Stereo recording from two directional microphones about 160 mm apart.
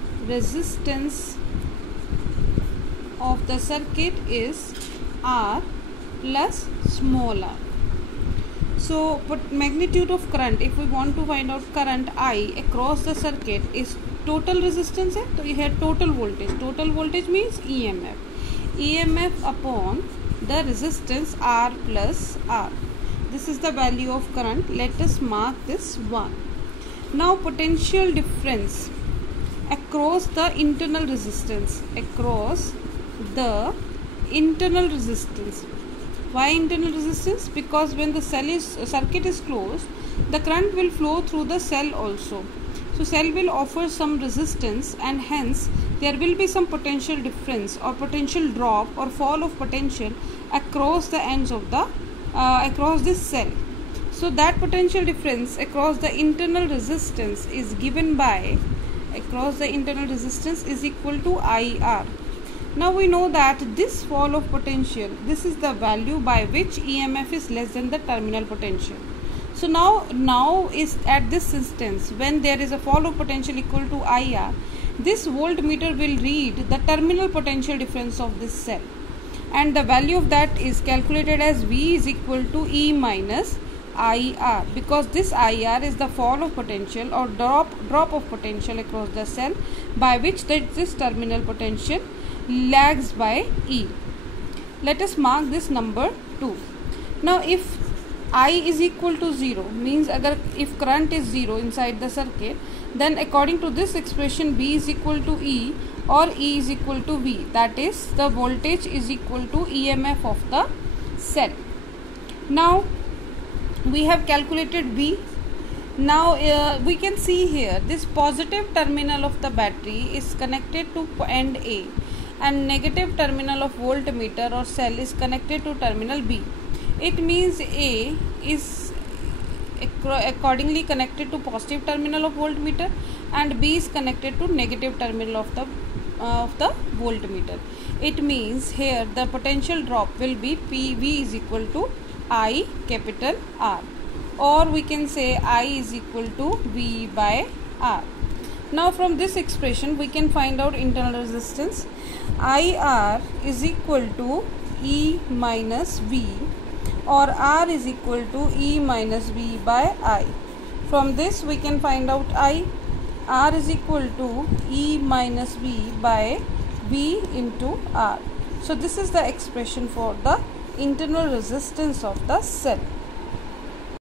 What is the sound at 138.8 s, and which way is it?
Speech, 5° right (ahead or behind).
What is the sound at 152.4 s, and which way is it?
A woman's voice, 10° right (ahead or behind).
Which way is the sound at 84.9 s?
5° right (ahead or behind).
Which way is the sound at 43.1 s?
5° right (ahead or behind).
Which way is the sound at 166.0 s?
15° right (ahead or behind).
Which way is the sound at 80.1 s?
10° right (ahead or behind).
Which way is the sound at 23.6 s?
20° right (ahead or behind).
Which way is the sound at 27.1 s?
20° right (ahead or behind).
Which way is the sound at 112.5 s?
5° right (ahead or behind).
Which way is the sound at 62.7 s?
10° right (ahead or behind).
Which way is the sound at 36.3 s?
10° right (ahead or behind).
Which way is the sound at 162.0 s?
20° right (ahead or behind).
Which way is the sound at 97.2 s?
10° right (ahead or behind).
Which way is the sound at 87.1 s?
10° right (ahead or behind).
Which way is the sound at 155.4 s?
15° right (ahead or behind).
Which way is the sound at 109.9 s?
5° right (ahead or behind).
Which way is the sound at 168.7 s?
5° right (ahead or behind).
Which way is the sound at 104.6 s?
30° left (ahead or behind).